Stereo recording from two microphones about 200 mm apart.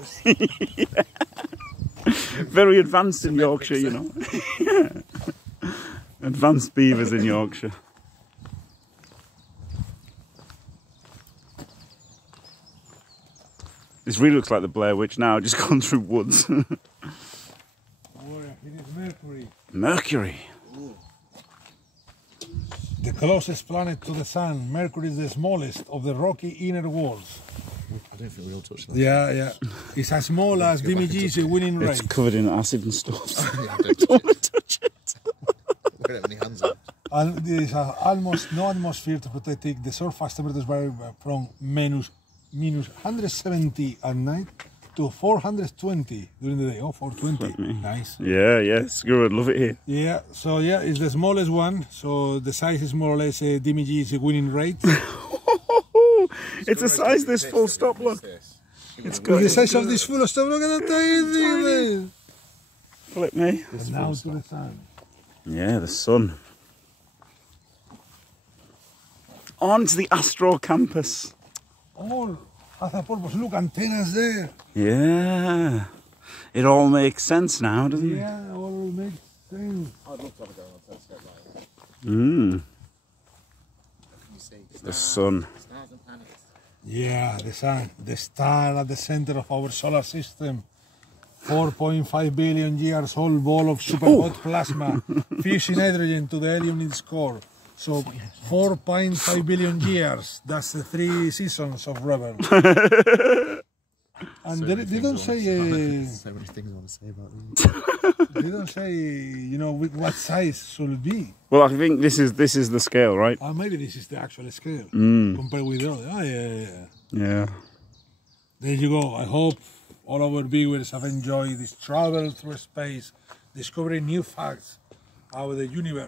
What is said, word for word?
Very advanced in Yorkshire, you know. Advanced beavers in Yorkshire. This really looks like the Blair Witch now, just gone through woods. It is Mercury. Mercury. Ooh. The closest planet to the Sun, Mercury is the smallest of the rocky inner walls. I don't think we all touched that. Yeah, yeah. It's as small as D M G's winning race. It's covered in acid and stuff. Yeah, I don't, don't want to touch it. Look at how many hands up. And there is uh, almost no atmosphere to protect it. The surface temperatures vary from minus minus one hundred seventy at night to four hundred twenty during the day. Oh, four twenty. Nice. Yeah, yeah, it's good. Love it here. Yeah, so yeah, it's the smallest one. So the size is more or less a D M G's winning rate. It's the size of this full stop, look. It's got the size of this full stop, look at that. Flip me. And now to the sun. Yeah, the sun. On to the Astro campus. All as a purpose. Look, antennas there. Yeah. It all makes sense now, doesn't it? Yeah, it all makes sense. I'd love to have a go on a telescope like that. Mmm. What can you see? The sun. Stars and planets. Yeah, the sun. The star at the center of our solar system. four point five billion years old ball of super oh. hot plasma fusing hydrogen to the helium in its core. So four point five billion years. That's the three seasons of Rebel. And so they, they don't say. Uh, so many things I want to say about these. They don't say, you know, what size should it be. Well, I think this is this is the scale, right? Uh, maybe this is the actual scale mm. compared with the other. Oh, yeah, yeah, yeah. Yeah. There you go. I hope all our viewers have enjoyed this travel through space, discovering new facts about the universe.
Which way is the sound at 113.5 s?
45° left (ahead or behind).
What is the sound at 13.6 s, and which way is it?
Speech, 5° right (ahead or behind).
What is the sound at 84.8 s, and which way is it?
Speech, 15° left (ahead or behind).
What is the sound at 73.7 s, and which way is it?
Speech, 35° right (ahead or behind).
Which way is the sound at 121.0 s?
15° left (ahead or behind).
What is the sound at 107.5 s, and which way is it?
Speech, 10° left (ahead or behind).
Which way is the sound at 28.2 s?
50° right (ahead or behind).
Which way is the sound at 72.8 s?
15° left (ahead or behind).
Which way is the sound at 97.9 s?
40° left (ahead or behind).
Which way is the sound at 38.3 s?
Centre (ahead or behind).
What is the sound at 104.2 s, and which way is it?
Dog, 55° left (ahead or behind).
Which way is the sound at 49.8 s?
35° left (ahead or behind).